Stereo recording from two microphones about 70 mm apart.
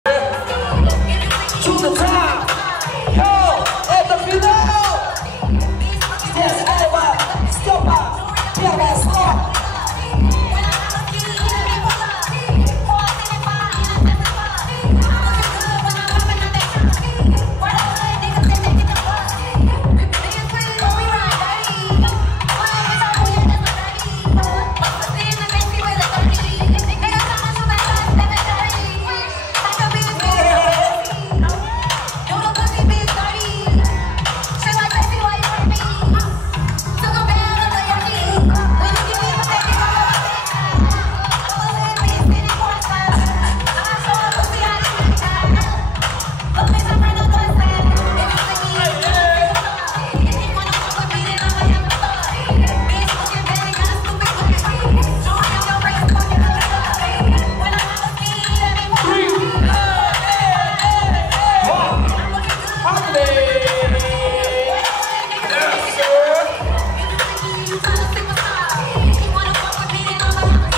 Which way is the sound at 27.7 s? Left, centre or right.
Centre.